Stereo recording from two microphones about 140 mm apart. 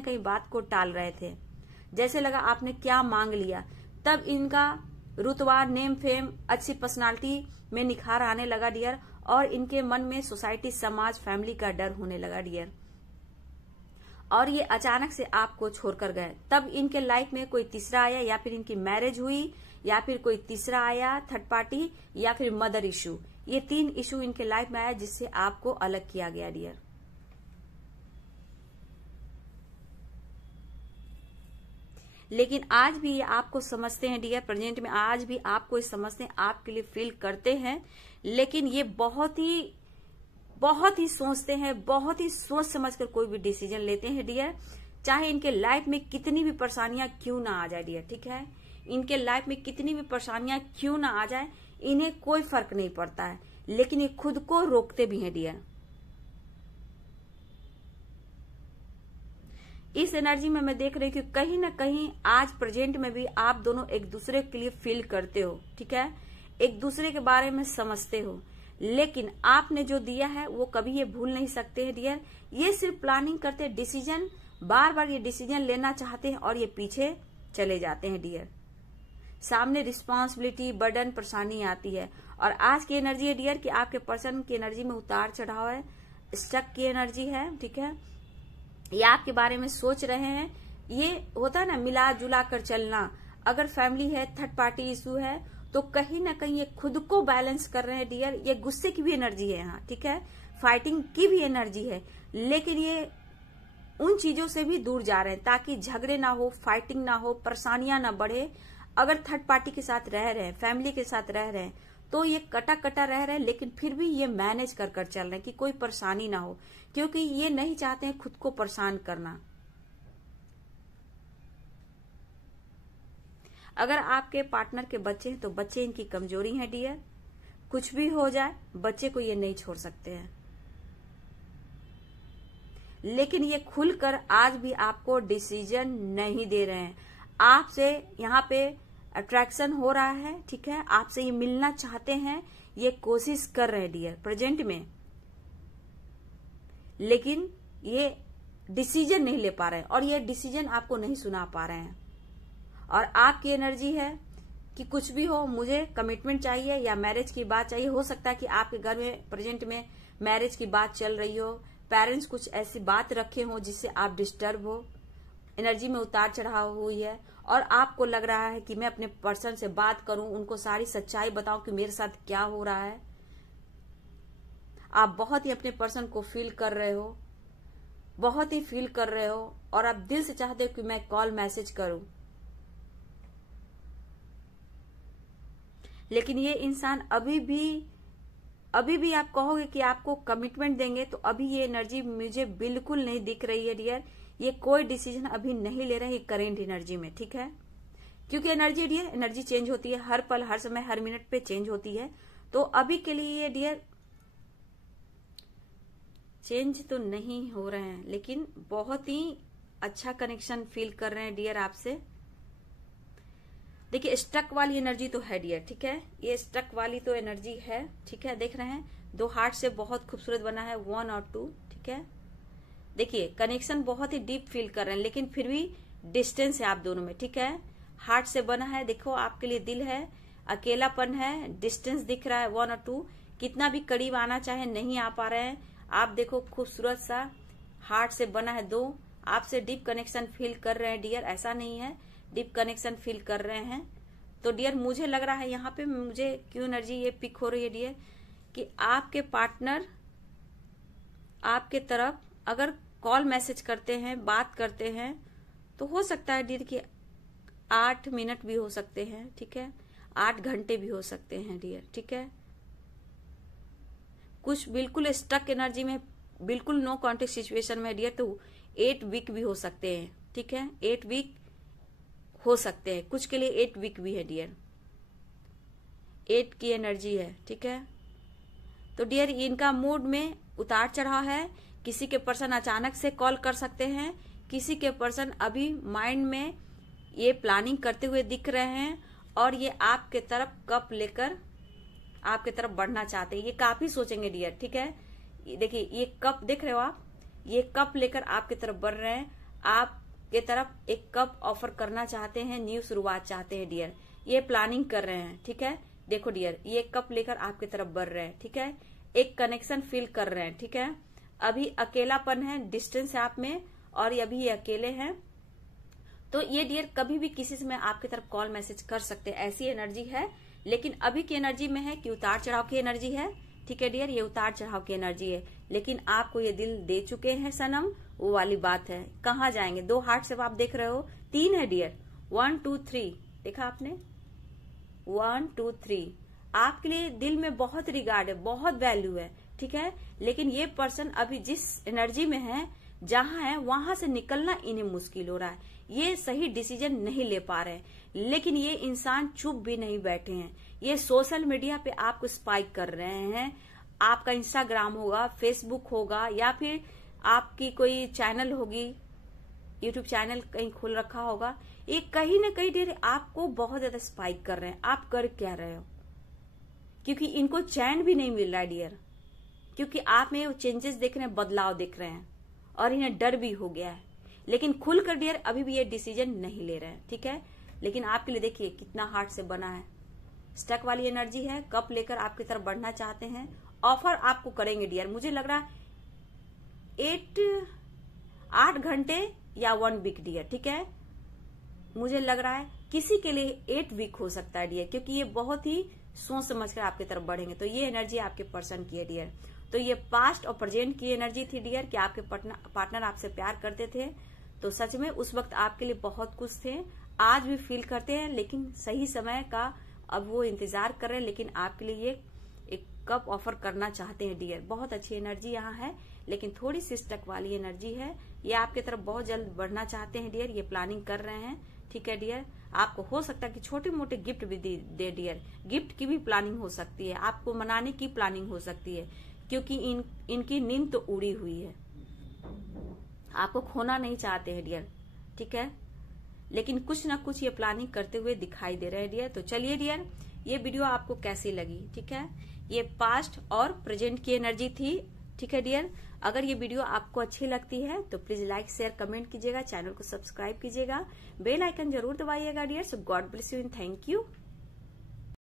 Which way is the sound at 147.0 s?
15° right (ahead or behind).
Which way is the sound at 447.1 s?
15° left (ahead or behind).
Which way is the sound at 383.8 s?
15° left (ahead or behind).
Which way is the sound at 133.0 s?
20° right (ahead or behind).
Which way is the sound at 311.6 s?
10° left (ahead or behind).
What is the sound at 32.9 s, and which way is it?
A woman's voice, 15° right (ahead or behind).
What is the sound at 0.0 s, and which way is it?
A woman's voice, 20° right (ahead or behind).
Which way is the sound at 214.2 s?
10° left (ahead or behind).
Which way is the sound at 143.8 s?
15° right (ahead or behind).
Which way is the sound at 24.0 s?
20° right (ahead or behind).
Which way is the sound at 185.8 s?
10° right (ahead or behind).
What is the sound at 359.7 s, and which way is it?
A woman's voice, 10° left (ahead or behind).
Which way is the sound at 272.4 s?
Centre (ahead or behind).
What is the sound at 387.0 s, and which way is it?
A woman's voice, 15° left (ahead or behind).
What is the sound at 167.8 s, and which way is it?
A woman's voice, 20° right (ahead or behind).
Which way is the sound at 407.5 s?
15° left (ahead or behind).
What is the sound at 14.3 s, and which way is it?
A woman's voice, 20° right (ahead or behind).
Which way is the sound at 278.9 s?
Centre (ahead or behind).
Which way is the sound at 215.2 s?
Centre (ahead or behind).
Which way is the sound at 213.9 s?
5° right (ahead or behind).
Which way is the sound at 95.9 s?
20° right (ahead or behind).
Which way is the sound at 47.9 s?
15° right (ahead or behind).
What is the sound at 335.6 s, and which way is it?
A woman's voice, 15° left (ahead or behind).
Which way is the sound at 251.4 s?
5° left (ahead or behind).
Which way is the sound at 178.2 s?
20° right (ahead or behind).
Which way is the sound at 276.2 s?
5° left (ahead or behind).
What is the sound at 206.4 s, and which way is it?
A woman's voice, 15° right (ahead or behind).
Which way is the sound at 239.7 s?
10° left (ahead or behind).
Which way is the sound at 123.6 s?
Centre (ahead or behind).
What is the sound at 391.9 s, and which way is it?
A woman's voice, 15° left (ahead or behind).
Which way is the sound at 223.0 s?
5° left (ahead or behind).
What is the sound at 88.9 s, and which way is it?
A woman's voice, 15° right (ahead or behind).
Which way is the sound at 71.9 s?
15° right (ahead or behind).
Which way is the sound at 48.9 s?
Centre (ahead or behind).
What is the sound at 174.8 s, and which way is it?
A woman's voice, 20° right (ahead or behind).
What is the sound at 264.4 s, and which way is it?
A woman's voice, centre (ahead or behind).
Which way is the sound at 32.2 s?
10° left (ahead or behind).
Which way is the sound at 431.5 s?
10° left (ahead or behind).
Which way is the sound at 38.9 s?
15° right (ahead or behind).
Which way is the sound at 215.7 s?
5° right (ahead or behind).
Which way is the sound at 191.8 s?
20° right (ahead or behind).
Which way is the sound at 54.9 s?
Centre (ahead or behind).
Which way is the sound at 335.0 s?
15° left (ahead or behind).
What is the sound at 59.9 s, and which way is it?
A woman's voice, 10° right (ahead or behind).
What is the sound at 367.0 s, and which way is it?
A woman's voice, 10° left (ahead or behind).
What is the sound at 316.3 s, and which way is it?
A woman's voice, 10° left (ahead or behind).